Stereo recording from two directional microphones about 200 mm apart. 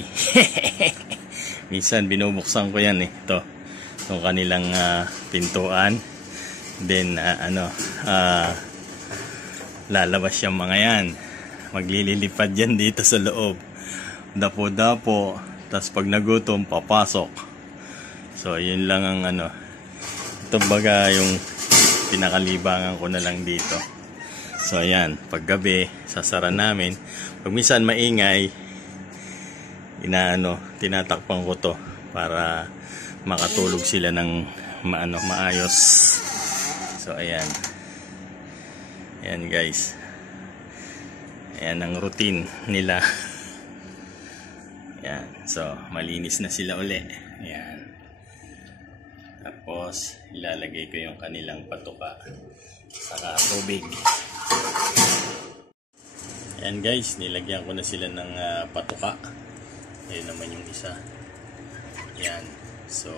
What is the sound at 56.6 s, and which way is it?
Speech, 5° left (ahead or behind).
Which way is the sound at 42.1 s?
Centre (ahead or behind).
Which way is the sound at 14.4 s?
15° right (ahead or behind).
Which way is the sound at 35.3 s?
20° right (ahead or behind).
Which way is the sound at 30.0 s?
15° right (ahead or behind).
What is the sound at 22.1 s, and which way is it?
Speech, 15° right (ahead or behind).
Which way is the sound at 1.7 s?
20° right (ahead or behind).